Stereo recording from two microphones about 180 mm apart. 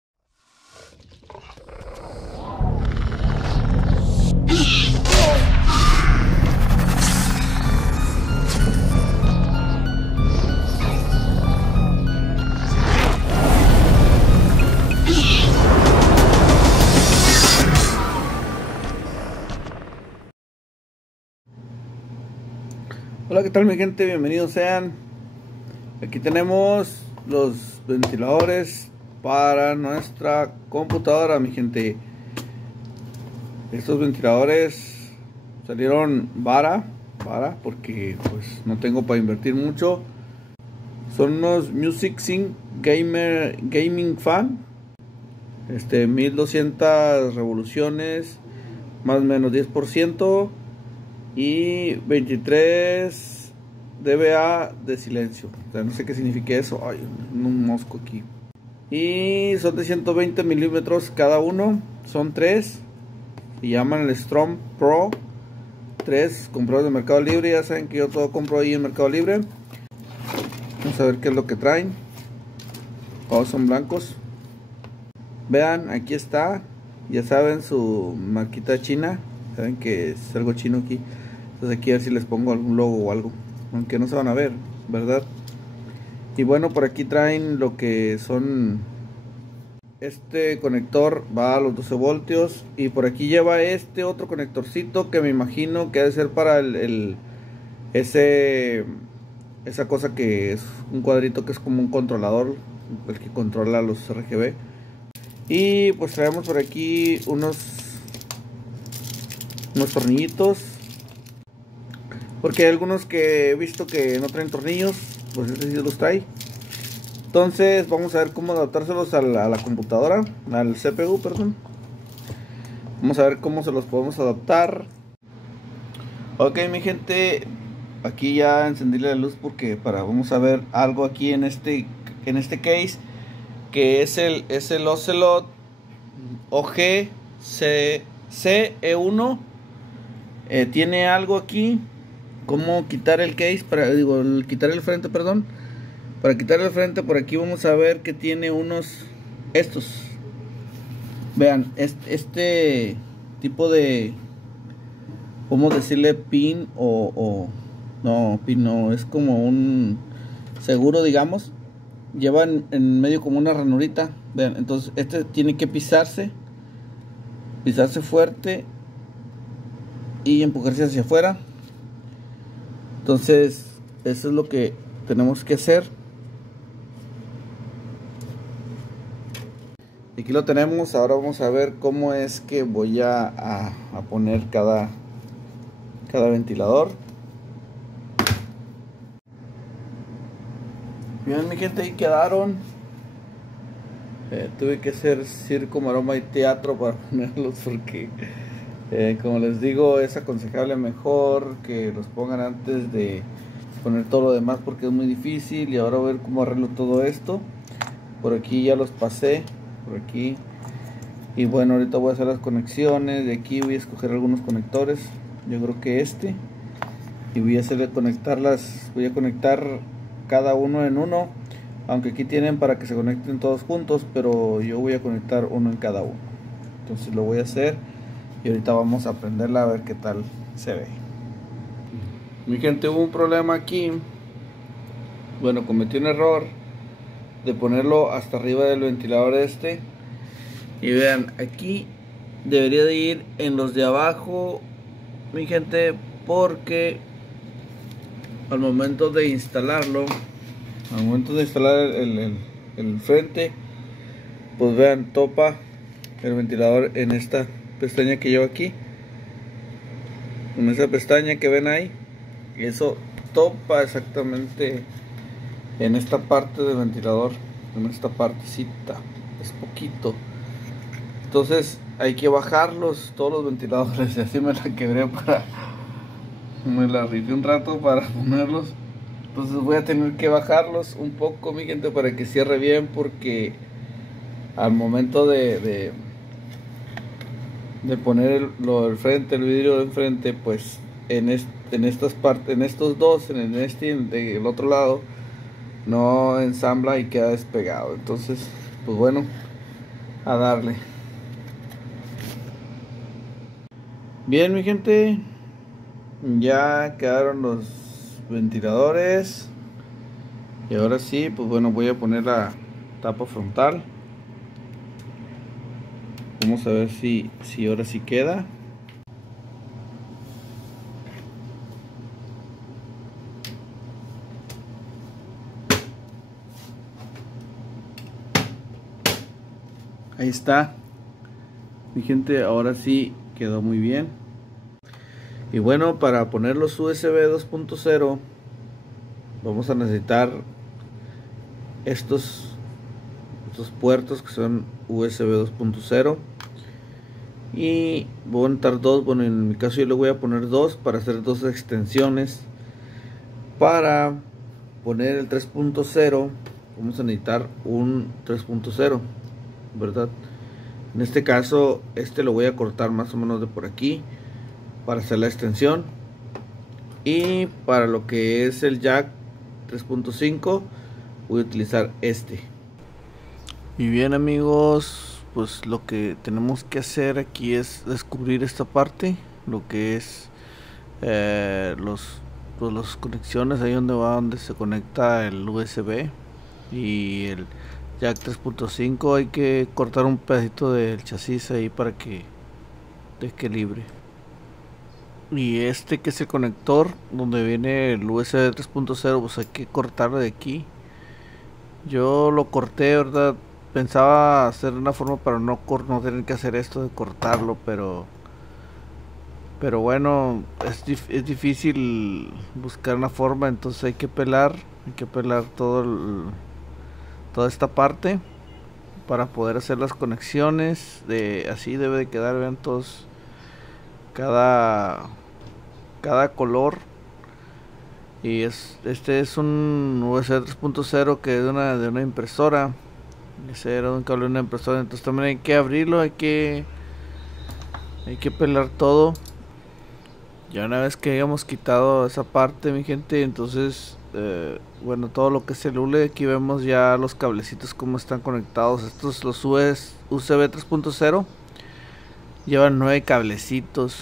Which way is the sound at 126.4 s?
10° left (ahead or behind).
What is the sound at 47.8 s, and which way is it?
Speech, 10° left (ahead or behind).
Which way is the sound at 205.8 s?
25° left (ahead or behind).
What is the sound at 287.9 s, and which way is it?
Speech, 10° left (ahead or behind).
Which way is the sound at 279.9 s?
5° left (ahead or behind).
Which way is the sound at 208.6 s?
20° left (ahead or behind).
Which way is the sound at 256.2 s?
25° left (ahead or behind).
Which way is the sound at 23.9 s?
10° left (ahead or behind).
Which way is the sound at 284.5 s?
10° left (ahead or behind).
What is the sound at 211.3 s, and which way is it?
Speech, 10° left (ahead or behind).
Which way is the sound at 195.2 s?
25° left (ahead or behind).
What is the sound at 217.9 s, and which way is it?
Speech, centre (ahead or behind).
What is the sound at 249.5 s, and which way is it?
Speech, centre (ahead or behind).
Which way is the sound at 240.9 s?
5° right (ahead or behind).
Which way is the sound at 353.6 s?
5° right (ahead or behind).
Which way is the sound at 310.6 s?
Centre (ahead or behind).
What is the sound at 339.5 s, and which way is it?
Speech, 5° right (ahead or behind).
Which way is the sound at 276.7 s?
5° left (ahead or behind).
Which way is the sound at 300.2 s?
10° left (ahead or behind).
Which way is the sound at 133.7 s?
10° left (ahead or behind).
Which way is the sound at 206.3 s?
10° left (ahead or behind).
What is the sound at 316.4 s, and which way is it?
Speech, centre (ahead or behind).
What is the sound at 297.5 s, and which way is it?
Speech, 20° left (ahead or behind).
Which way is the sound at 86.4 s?
15° left (ahead or behind).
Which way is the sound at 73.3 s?
20° left (ahead or behind).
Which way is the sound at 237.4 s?
10° left (ahead or behind).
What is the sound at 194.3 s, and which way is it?
Speech, 10° left (ahead or behind).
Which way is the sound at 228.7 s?
5° left (ahead or behind).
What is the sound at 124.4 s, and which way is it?
Speech, 5° left (ahead or behind).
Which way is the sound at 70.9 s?
15° left (ahead or behind).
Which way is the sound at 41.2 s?
10° left (ahead or behind).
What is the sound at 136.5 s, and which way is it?
Speech, 5° left (ahead or behind).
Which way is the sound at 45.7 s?
10° left (ahead or behind).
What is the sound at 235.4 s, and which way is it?
Speech, 5° left (ahead or behind).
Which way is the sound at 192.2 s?
15° left (ahead or behind).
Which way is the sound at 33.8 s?
10° left (ahead or behind).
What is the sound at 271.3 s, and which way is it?
Speech, 10° left (ahead or behind).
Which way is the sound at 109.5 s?
5° left (ahead or behind).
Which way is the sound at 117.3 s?
15° left (ahead or behind).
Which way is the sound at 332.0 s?
10° right (ahead or behind).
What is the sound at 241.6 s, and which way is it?
A man's voice, 15° left (ahead or behind).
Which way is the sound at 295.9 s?
5° left (ahead or behind).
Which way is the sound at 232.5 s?
Centre (ahead or behind).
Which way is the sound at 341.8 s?
5° right (ahead or behind).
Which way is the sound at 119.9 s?
15° left (ahead or behind).